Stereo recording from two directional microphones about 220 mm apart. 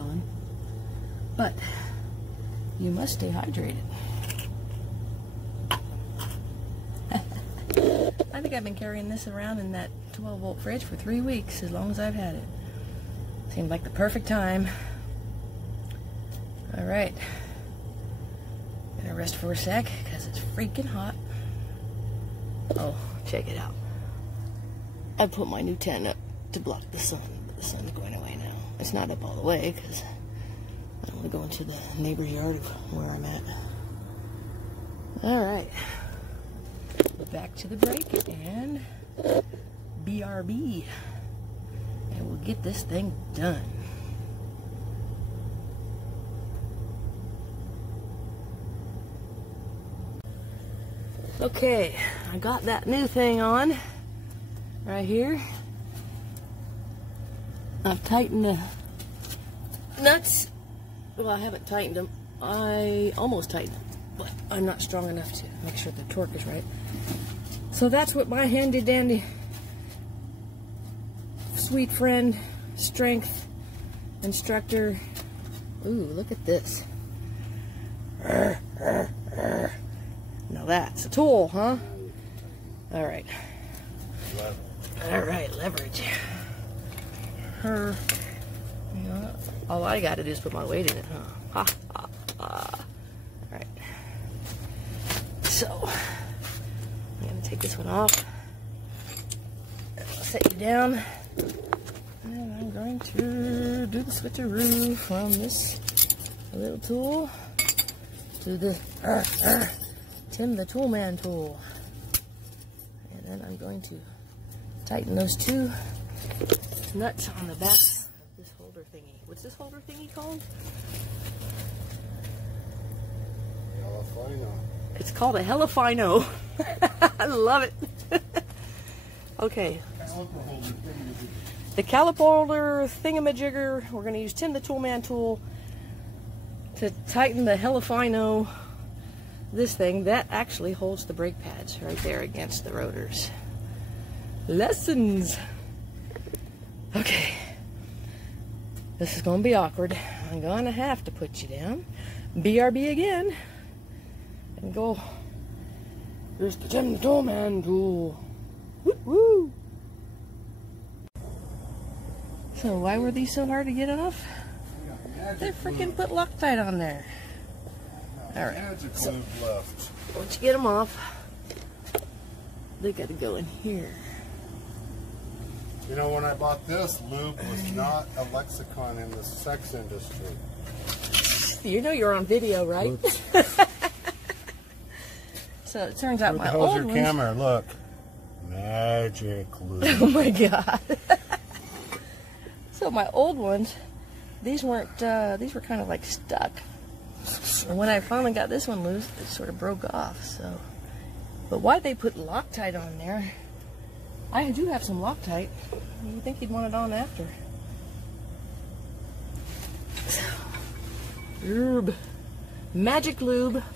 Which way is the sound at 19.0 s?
Centre (ahead or behind).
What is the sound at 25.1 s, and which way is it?
Speech, 30° left (ahead or behind).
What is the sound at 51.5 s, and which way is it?
Speech, 10° left (ahead or behind).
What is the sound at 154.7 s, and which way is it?
Speech, 5° left (ahead or behind).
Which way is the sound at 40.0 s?
Centre (ahead or behind).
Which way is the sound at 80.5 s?
Centre (ahead or behind).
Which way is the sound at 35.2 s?
20° left (ahead or behind).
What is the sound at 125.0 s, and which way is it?
Speech, 5° right (ahead or behind).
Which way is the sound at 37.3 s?
Centre (ahead or behind).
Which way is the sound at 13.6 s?
5° left (ahead or behind).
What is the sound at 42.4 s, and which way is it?
Speech, centre (ahead or behind).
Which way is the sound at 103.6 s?
10° left (ahead or behind).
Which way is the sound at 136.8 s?
5° right (ahead or behind).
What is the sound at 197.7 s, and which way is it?
Speech, centre (ahead or behind).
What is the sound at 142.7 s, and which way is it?
Speech, 5° right (ahead or behind).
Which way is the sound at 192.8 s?
Centre (ahead or behind).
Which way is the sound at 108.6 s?
15° left (ahead or behind).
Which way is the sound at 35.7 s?
5° left (ahead or behind).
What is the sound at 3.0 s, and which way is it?
Speech, 15° left (ahead or behind).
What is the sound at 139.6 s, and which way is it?
Speech, 5° right (ahead or behind).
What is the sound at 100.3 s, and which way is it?
Speech, centre (ahead or behind).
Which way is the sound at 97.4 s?
5° right (ahead or behind).